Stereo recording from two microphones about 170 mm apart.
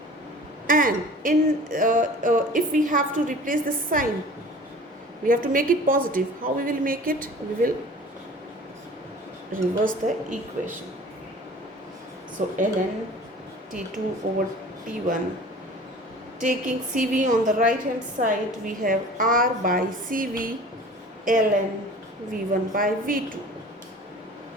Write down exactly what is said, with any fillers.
And in uh, uh, if we have to replace the sign, we have to make it positive. How we will make it? We will reverse the equation. So ln T two over T one, taking C V on the right hand side, we have R by C V ln V one by V two.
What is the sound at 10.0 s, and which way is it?
Speech, 50° right (ahead or behind).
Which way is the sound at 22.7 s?
55° right (ahead or behind).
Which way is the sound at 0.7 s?
55° right (ahead or behind).